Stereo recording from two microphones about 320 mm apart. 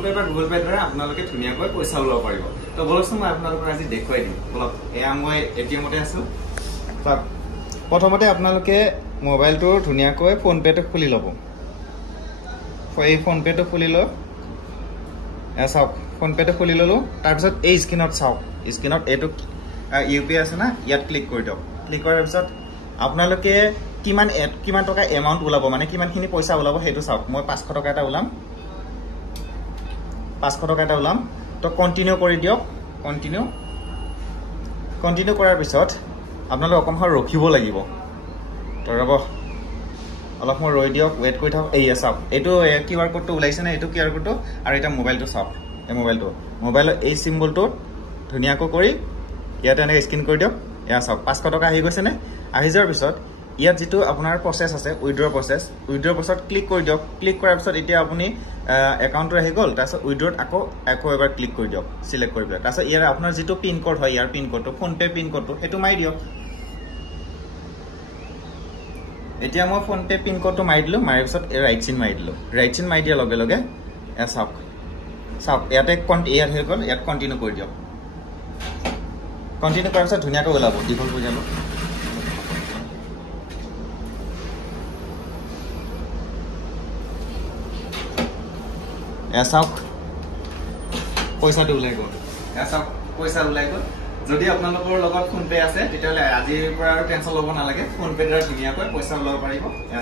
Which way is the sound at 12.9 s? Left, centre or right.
Left.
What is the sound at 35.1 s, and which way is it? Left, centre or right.
A man's voice, left.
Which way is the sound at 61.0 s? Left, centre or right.
Centre.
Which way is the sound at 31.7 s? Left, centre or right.
Centre.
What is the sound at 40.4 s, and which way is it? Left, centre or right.
Speech, centre.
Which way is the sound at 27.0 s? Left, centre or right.
Centre.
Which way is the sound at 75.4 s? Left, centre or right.
Centre.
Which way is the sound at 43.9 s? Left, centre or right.
Centre.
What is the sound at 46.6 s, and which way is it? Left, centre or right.
Speech, centre.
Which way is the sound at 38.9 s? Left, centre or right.
Centre.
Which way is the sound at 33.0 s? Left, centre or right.
Centre.